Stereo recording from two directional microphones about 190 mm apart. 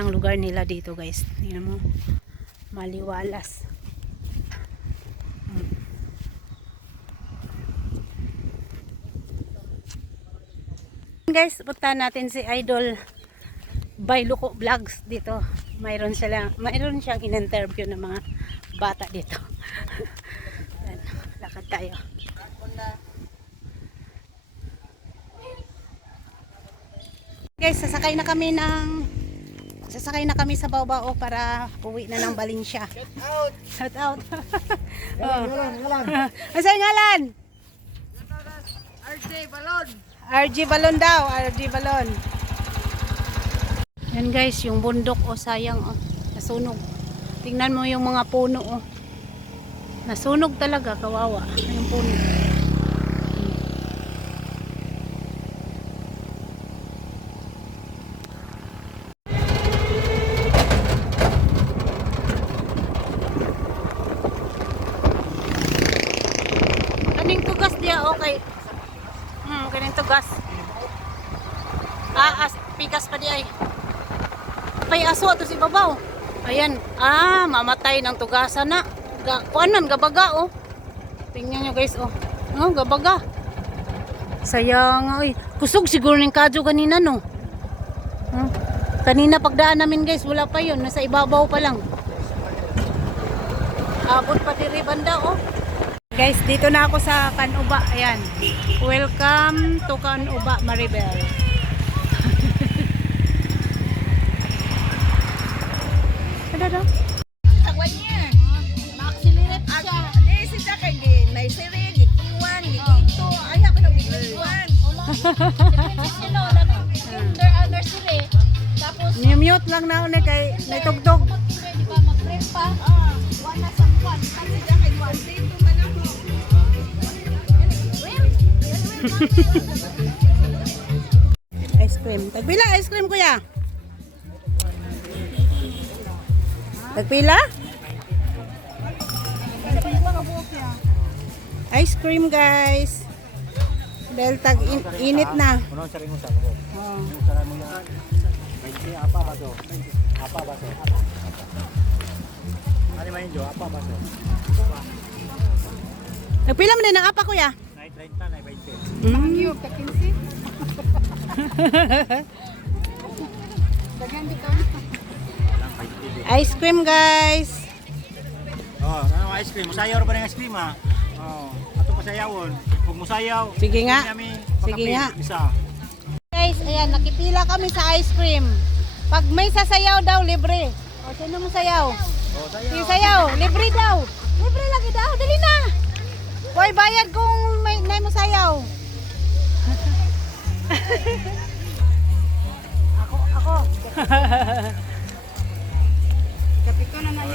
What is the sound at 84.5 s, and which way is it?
Speech, 15° left (ahead or behind).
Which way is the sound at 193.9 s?
10° right (ahead or behind).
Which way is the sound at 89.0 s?
10° left (ahead or behind).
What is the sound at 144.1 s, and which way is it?
A woman's voice, 40° right (ahead or behind).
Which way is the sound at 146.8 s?
35° right (ahead or behind).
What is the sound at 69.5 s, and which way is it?
Speech, 10° right (ahead or behind).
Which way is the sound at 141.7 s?
40° right (ahead or behind).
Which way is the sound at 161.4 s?
35° right (ahead or behind).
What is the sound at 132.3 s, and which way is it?
Speech, 45° right (ahead or behind).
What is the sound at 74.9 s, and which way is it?
Speech, centre (ahead or behind).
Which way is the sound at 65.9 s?
55° left (ahead or behind).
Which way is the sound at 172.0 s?
Centre (ahead or behind).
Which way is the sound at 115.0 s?
25° left (ahead or behind).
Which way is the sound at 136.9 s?
15° right (ahead or behind).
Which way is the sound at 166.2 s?
5° left (ahead or behind).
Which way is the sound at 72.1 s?
Centre (ahead or behind).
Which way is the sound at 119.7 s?
15° left (ahead or behind).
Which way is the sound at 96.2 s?
10° left (ahead or behind).